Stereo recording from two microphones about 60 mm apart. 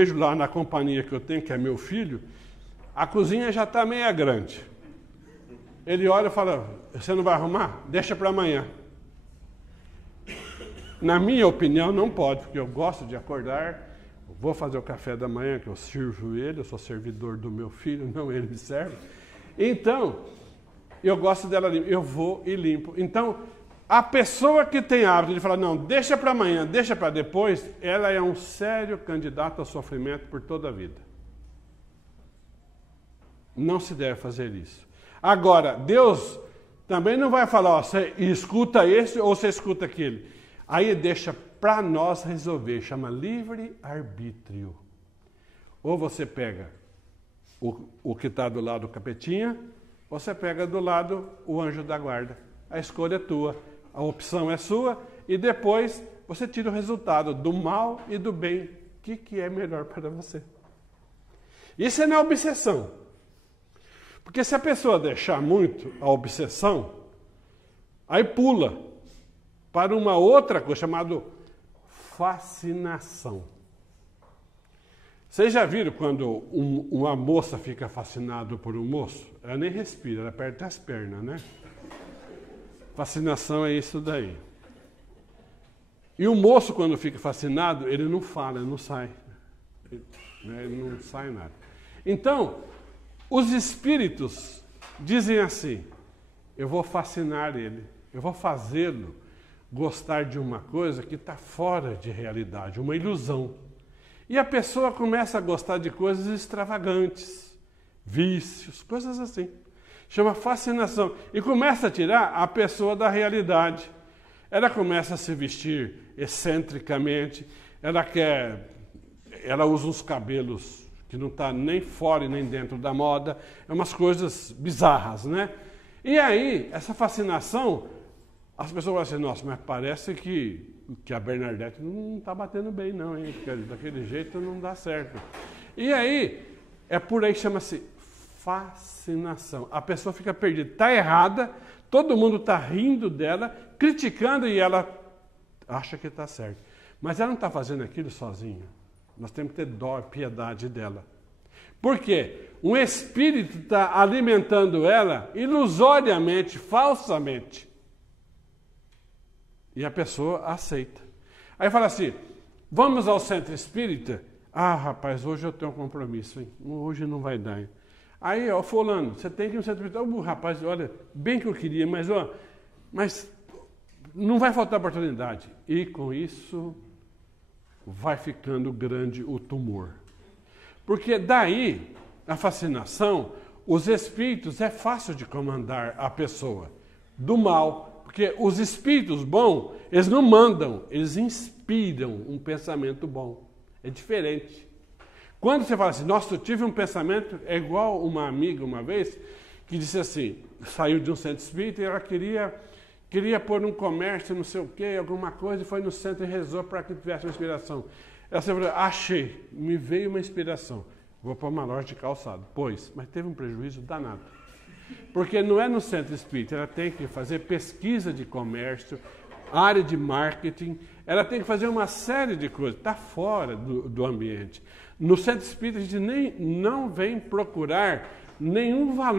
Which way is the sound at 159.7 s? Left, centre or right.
Right.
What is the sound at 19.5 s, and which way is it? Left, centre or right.
A man's voice, centre.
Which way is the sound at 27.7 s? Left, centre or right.
Right.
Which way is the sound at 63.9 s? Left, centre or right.
Centre.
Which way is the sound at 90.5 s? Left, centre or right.
Right.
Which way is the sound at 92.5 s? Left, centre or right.
Centre.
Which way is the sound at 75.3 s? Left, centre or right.
Centre.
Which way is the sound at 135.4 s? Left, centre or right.
Right.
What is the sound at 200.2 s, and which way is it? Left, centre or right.
A man's voice, right.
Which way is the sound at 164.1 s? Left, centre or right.
Centre.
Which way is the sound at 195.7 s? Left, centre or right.
Right.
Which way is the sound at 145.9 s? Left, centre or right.
Centre.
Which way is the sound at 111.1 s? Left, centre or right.
Right.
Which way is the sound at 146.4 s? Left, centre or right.
Right.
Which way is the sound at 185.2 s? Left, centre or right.
Right.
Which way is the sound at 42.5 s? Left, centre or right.
Right.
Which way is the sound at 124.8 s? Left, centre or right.
Right.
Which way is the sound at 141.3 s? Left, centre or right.
Centre.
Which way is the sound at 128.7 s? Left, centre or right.
Right.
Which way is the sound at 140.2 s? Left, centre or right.
Right.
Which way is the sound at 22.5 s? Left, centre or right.
Right.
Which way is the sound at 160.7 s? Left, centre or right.
Right.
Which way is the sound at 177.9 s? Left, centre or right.
Right.